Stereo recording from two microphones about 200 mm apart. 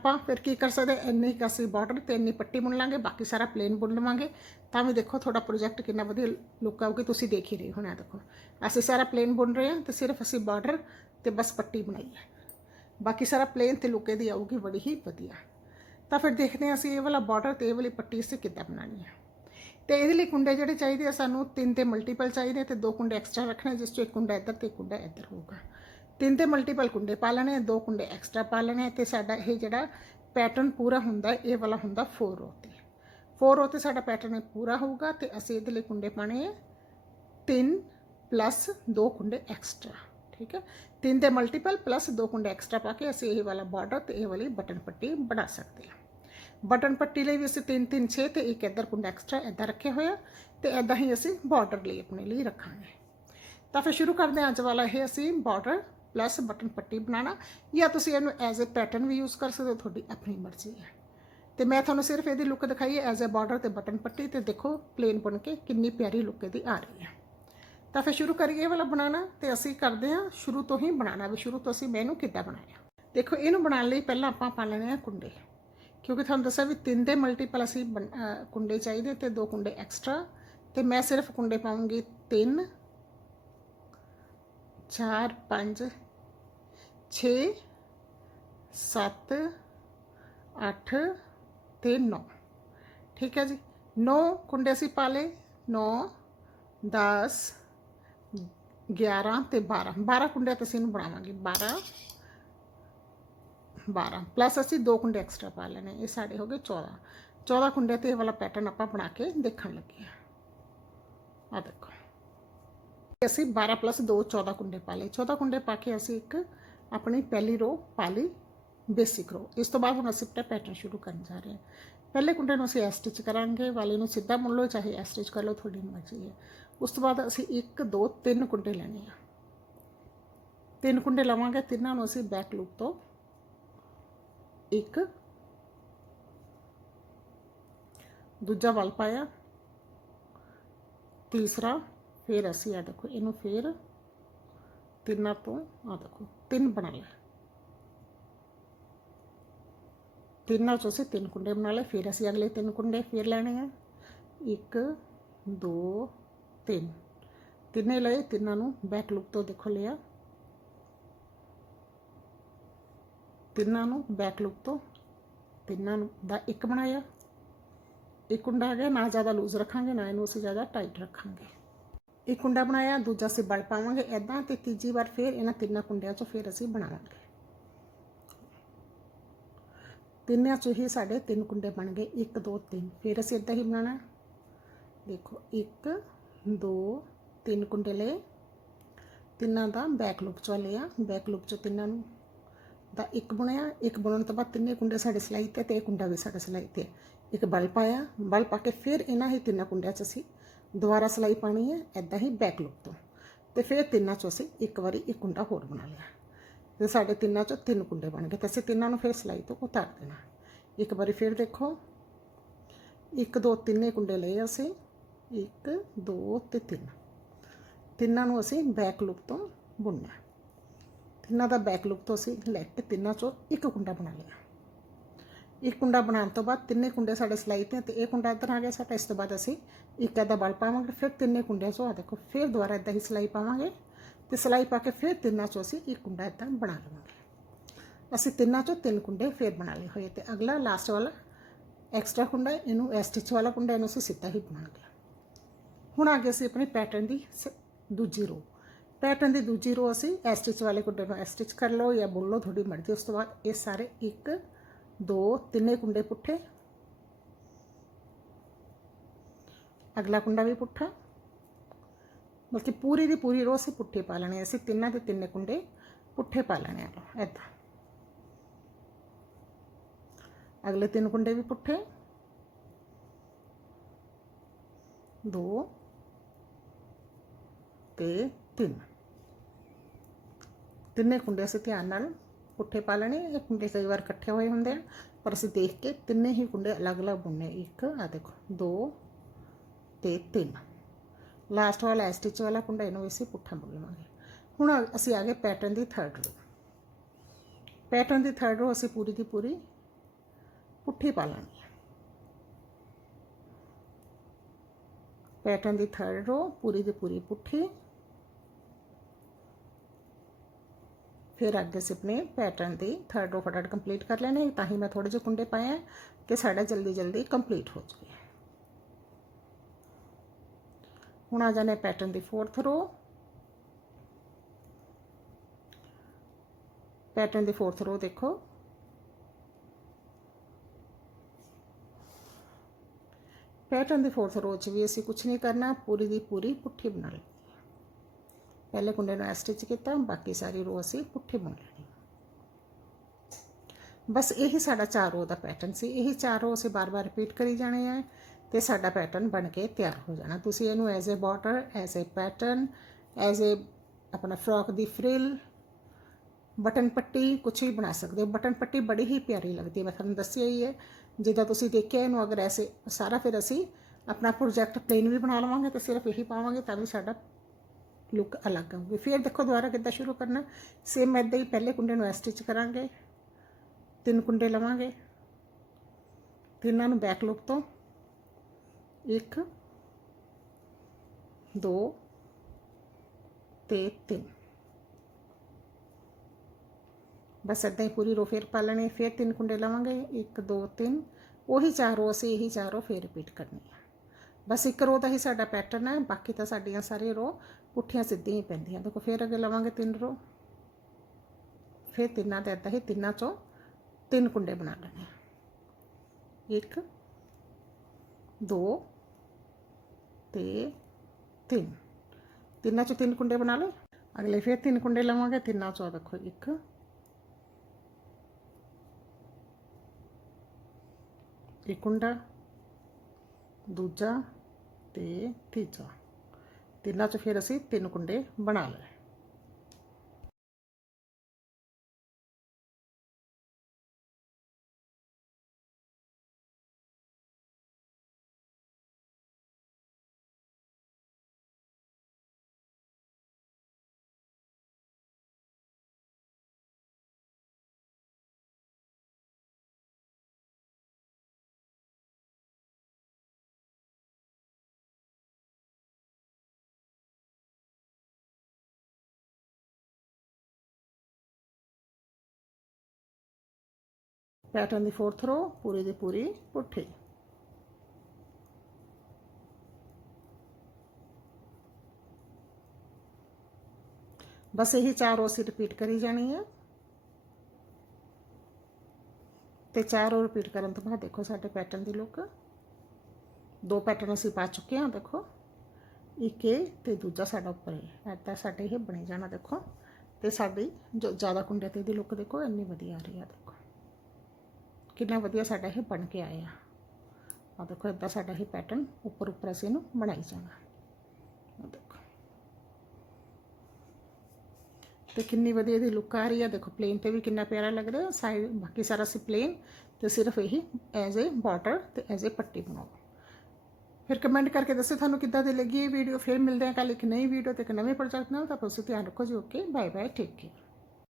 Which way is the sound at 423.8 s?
10° right (ahead or behind).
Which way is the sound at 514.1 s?
5° right (ahead or behind).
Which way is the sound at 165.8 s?
10° right (ahead or behind).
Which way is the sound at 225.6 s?
15° right (ahead or behind).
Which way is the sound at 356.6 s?
15° right (ahead or behind).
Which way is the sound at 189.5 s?
15° right (ahead or behind).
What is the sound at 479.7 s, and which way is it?
Speech, 10° right (ahead or behind).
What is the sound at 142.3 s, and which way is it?
Speech, 10° right (ahead or behind).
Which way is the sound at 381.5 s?
15° right (ahead or behind).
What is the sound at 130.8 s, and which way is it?
A woman's voice, 10° right (ahead or behind).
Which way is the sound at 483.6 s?
10° right (ahead or behind).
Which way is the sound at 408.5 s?
15° right (ahead or behind).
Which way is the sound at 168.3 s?
10° right (ahead or behind).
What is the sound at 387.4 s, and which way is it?
A woman's voice, 10° right (ahead or behind).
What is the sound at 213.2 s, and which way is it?
Speech, 15° right (ahead or behind).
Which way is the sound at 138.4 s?
10° right (ahead or behind).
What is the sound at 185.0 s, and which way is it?
A woman's voice, 15° right (ahead or behind).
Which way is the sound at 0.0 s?
5° right (ahead or behind).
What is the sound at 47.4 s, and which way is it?
A woman's voice, 5° right (ahead or behind).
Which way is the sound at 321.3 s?
10° right (ahead or behind).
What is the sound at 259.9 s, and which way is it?
A woman's voice, 10° right (ahead or behind).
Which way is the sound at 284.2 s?
15° right (ahead or behind).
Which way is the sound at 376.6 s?
15° right (ahead or behind).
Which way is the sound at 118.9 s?
5° right (ahead or behind).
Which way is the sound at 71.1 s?
10° right (ahead or behind).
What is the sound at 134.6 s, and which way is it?
A woman's voice, 10° right (ahead or behind).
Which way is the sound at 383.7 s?
15° right (ahead or behind).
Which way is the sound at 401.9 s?
15° right (ahead or behind).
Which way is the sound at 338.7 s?
15° right (ahead or behind).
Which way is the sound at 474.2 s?
10° right (ahead or behind).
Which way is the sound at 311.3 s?
10° right (ahead or behind).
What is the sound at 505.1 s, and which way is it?
Speech, 10° right (ahead or behind).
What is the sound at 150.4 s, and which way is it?
Speech, 10° right (ahead or behind).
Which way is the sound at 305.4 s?
10° right (ahead or behind).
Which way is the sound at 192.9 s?
15° right (ahead or behind).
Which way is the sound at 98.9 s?
5° right (ahead or behind).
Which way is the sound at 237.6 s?
15° right (ahead or behind).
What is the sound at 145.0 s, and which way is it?
Speech, 10° right (ahead or behind).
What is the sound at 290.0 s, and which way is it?
A woman's voice, 15° right (ahead or behind).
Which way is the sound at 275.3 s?
10° right (ahead or behind).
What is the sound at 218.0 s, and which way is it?
Speech, 15° right (ahead or behind).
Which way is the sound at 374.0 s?
15° right (ahead or behind).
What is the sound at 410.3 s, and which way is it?
Speech, 15° right (ahead or behind).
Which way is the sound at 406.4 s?
15° right (ahead or behind).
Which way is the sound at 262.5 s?
10° right (ahead or behind).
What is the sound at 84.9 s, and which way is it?
Speech, 5° right (ahead or behind).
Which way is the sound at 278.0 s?
15° right (ahead or behind).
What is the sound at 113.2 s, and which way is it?
Speech, 5° right (ahead or behind).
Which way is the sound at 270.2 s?
10° right (ahead or behind).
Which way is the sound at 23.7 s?
10° right (ahead or behind).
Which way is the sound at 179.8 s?
10° right (ahead or behind).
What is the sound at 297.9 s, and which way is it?
A woman's voice, 15° right (ahead or behind).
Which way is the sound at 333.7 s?
10° right (ahead or behind).